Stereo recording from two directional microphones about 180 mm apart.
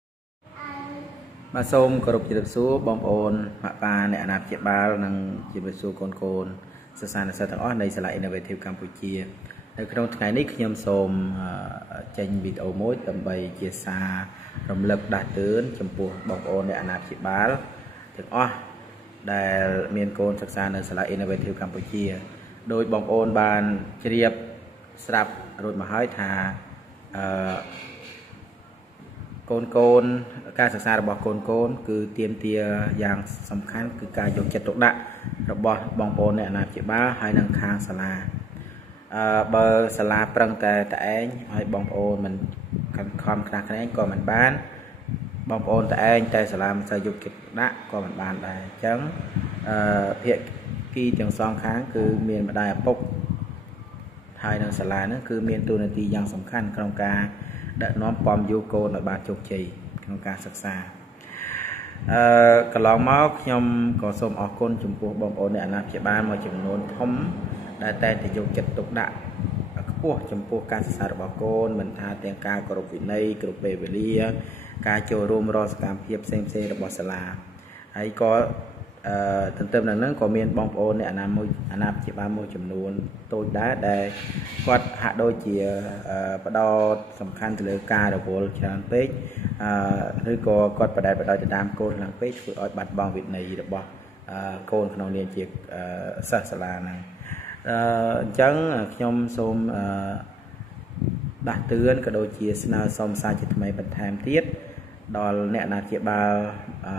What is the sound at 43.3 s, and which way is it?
A man's voice, 15° left (ahead or behind).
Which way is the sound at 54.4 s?
15° left (ahead or behind).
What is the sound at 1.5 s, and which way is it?
Speech, 15° left (ahead or behind).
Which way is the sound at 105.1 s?
15° left (ahead or behind).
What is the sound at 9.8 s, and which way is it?
Speech, 15° left (ahead or behind).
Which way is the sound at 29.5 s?
15° left (ahead or behind).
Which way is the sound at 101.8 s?
15° left (ahead or behind).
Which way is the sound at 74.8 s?
15° left (ahead or behind).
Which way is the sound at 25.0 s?
15° left (ahead or behind).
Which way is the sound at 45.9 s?
10° left (ahead or behind).